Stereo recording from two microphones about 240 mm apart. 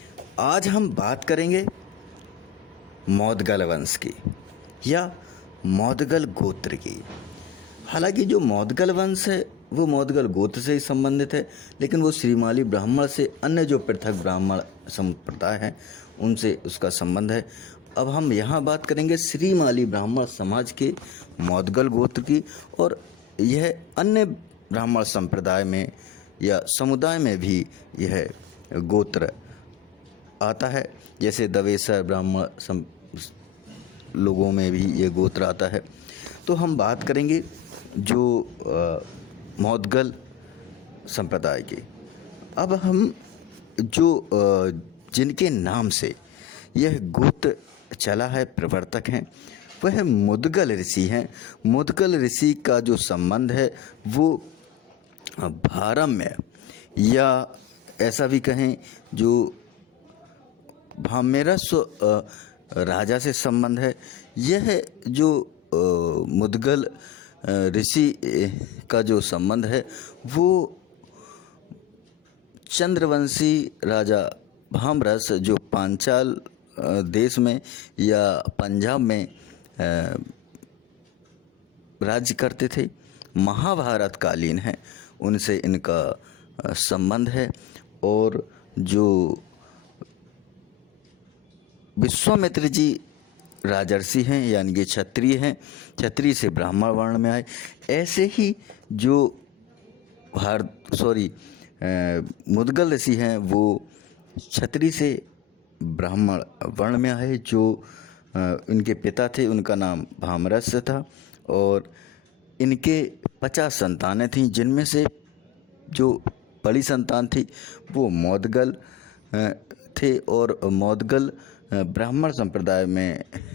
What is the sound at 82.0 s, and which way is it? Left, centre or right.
Speech, left.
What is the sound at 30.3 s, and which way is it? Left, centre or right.
Speech, left.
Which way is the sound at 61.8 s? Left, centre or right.
Left.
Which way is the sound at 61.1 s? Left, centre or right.
Left.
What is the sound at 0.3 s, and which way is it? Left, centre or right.
Speech, left.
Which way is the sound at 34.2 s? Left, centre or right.
Left.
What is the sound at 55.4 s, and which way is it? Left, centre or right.
Speech, left.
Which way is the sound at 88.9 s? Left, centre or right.
Left.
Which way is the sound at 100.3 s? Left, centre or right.
Left.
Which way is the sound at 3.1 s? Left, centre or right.
Left.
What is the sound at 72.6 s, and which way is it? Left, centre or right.
Speech, left.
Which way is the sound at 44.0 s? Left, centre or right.
Left.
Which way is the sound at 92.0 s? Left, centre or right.
Left.